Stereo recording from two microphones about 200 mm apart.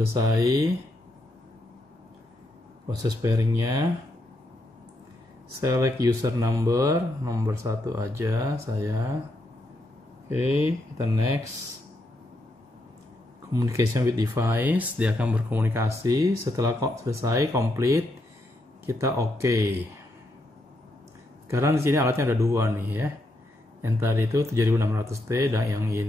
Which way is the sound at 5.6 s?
15° right (ahead or behind).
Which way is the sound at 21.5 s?
15° right (ahead or behind).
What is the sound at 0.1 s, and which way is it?
Speech, 15° right (ahead or behind).